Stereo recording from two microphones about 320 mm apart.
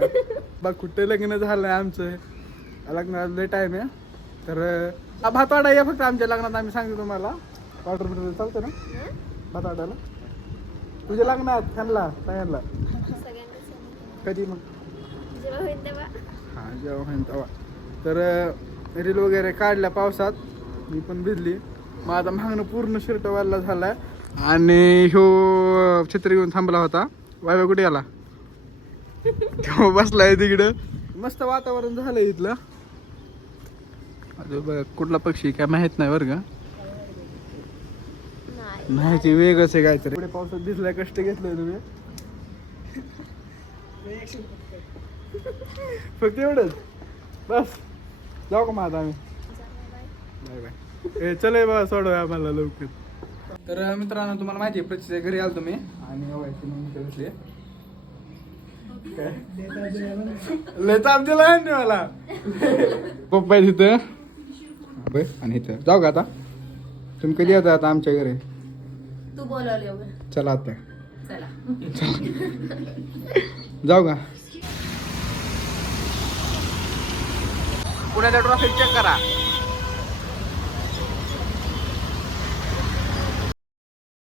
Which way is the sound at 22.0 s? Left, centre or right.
Centre.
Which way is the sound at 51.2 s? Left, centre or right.
Centre.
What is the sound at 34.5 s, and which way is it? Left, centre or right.
Speech, centre.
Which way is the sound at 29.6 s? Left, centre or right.
Centre.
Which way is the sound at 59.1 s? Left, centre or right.
Centre.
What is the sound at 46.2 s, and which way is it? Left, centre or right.
Speech, centre.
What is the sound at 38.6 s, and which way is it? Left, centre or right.
Speech, centre.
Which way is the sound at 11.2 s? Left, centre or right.
Centre.